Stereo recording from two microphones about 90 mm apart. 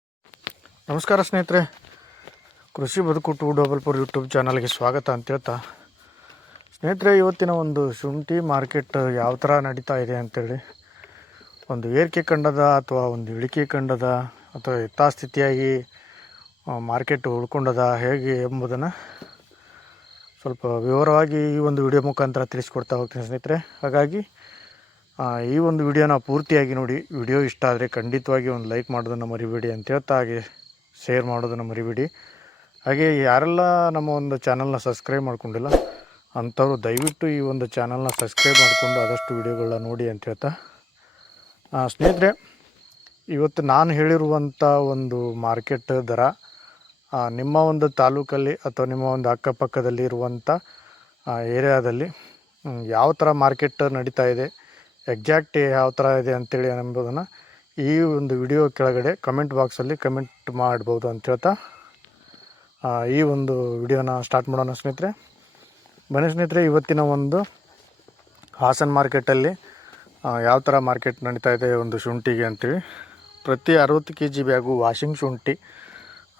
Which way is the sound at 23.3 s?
35° right (ahead or behind).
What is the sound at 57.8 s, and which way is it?
Speech, 10° right (ahead or behind).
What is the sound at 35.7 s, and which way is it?
Speech, centre (ahead or behind).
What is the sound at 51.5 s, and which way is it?
Speech, 5° right (ahead or behind).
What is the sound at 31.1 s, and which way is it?
Speech, 20° right (ahead or behind).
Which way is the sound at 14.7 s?
5° right (ahead or behind).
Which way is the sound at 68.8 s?
35° right (ahead or behind).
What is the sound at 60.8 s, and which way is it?
Speech, 15° right (ahead or behind).